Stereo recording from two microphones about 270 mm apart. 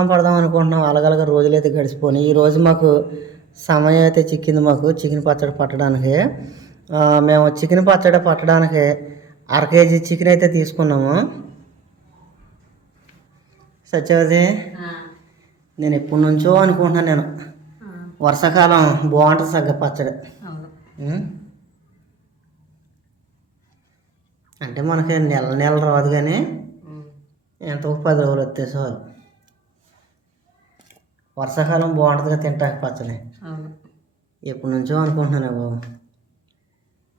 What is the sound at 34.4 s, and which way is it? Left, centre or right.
Speech, centre.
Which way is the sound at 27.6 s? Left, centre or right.
Centre.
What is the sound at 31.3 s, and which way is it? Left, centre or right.
Speech, centre.